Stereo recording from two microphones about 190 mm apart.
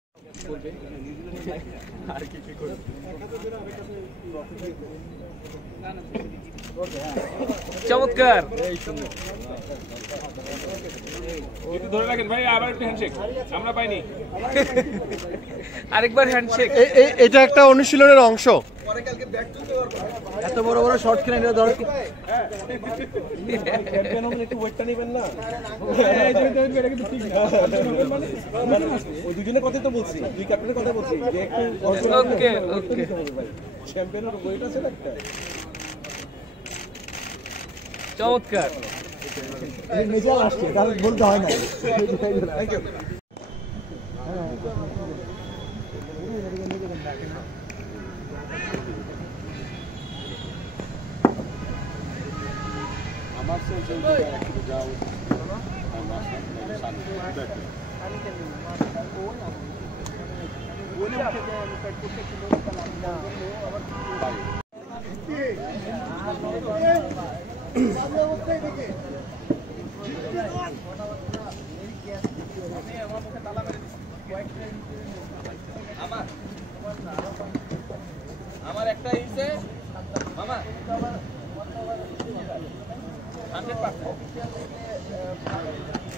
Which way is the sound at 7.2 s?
45° left (ahead or behind).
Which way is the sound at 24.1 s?
30° left (ahead or behind).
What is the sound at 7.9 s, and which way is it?
Speech, 15° right (ahead or behind).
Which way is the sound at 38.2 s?
25° right (ahead or behind).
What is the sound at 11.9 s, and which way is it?
A man's voice, 35° right (ahead or behind).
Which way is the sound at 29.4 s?
35° left (ahead or behind).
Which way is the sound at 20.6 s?
30° right (ahead or behind).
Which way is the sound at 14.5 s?
15° right (ahead or behind).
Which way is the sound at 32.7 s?
20° right (ahead or behind).